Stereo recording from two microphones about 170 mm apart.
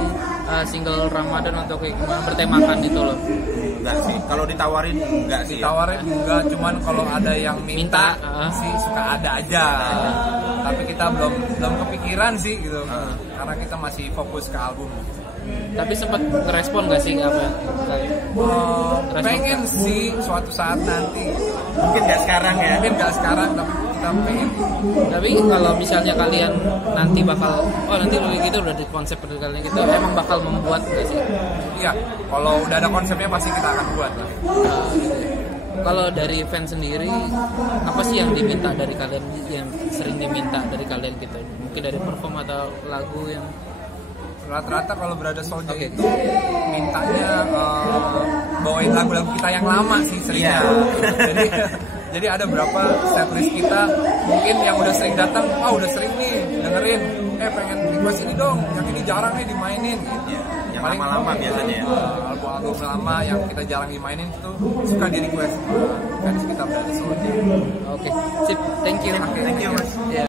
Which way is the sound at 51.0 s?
15° right (ahead or behind).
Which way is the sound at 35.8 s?
30° left (ahead or behind).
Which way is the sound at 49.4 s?
10° left (ahead or behind).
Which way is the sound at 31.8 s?
10° left (ahead or behind).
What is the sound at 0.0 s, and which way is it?
A man's voice, 25° left (ahead or behind).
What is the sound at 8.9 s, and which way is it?
A woman's voice, 10° left (ahead or behind).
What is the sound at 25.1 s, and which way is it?
A man's voice, 30° left (ahead or behind).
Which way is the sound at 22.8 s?
Centre (ahead or behind).